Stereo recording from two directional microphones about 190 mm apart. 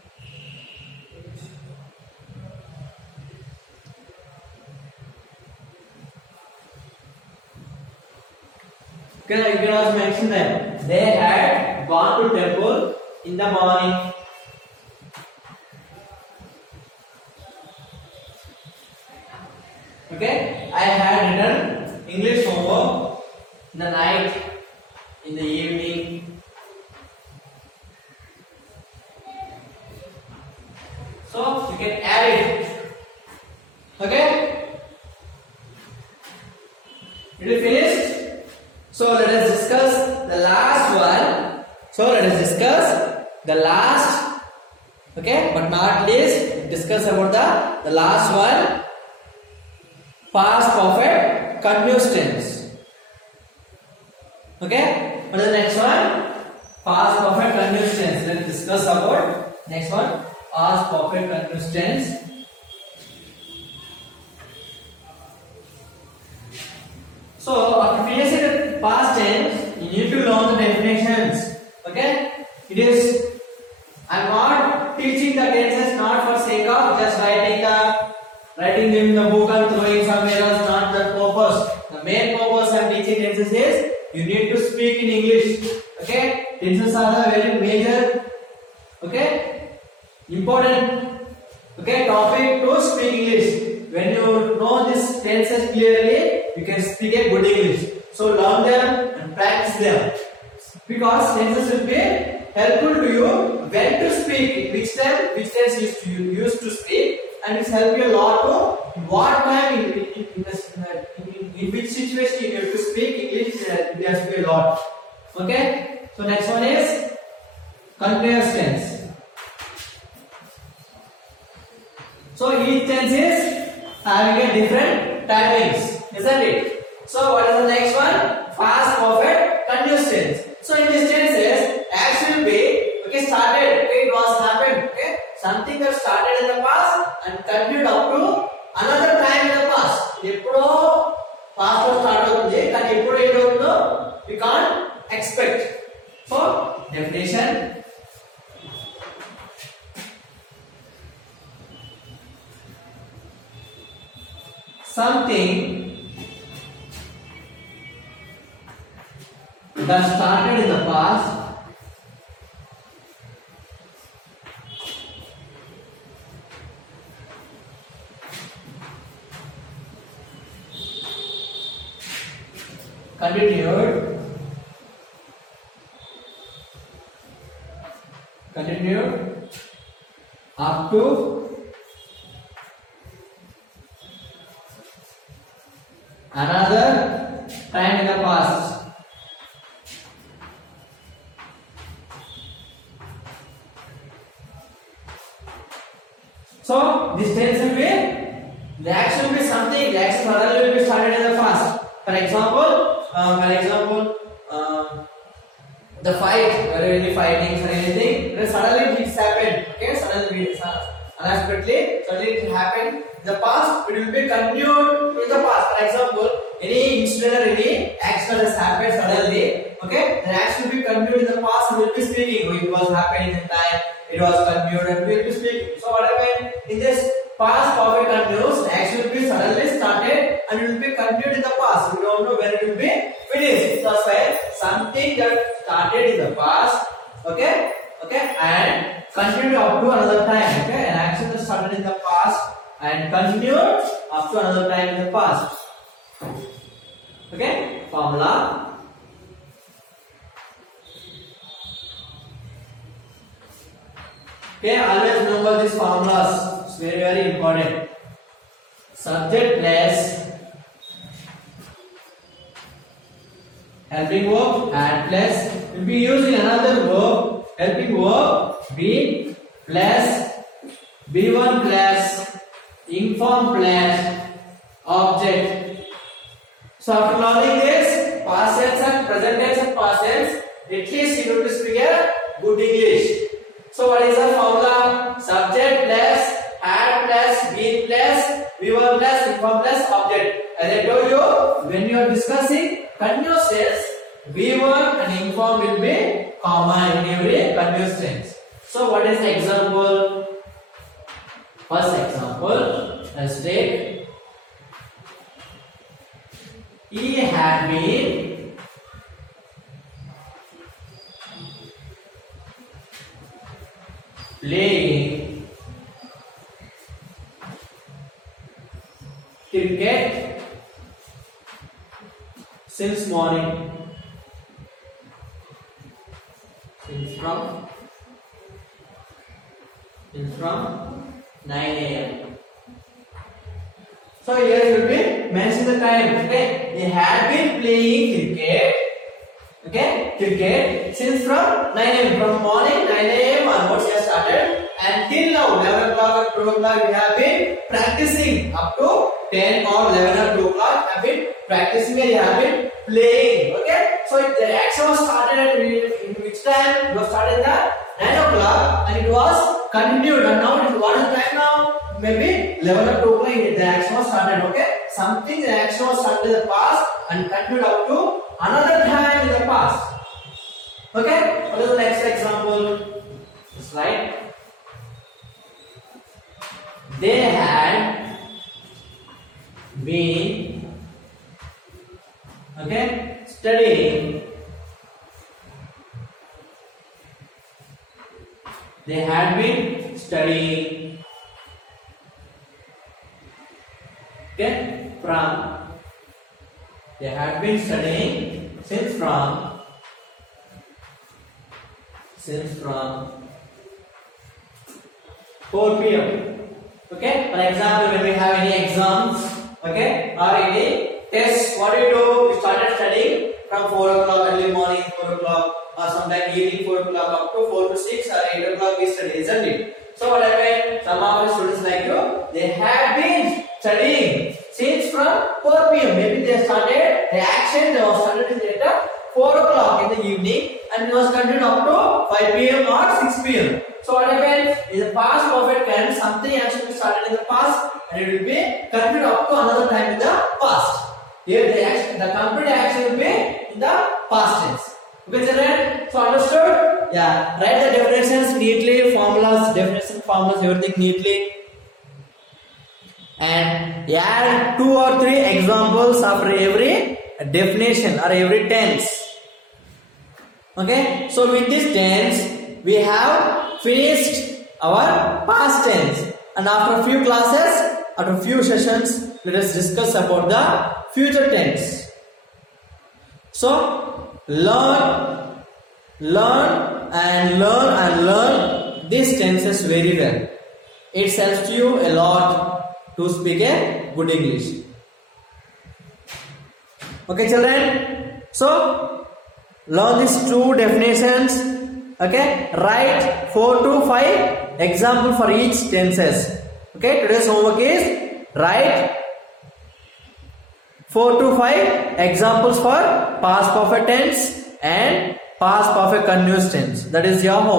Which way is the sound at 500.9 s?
10° right (ahead or behind).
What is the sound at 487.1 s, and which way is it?
A man's voice, 15° right (ahead or behind).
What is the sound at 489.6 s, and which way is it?
A man's voice, 15° right (ahead or behind).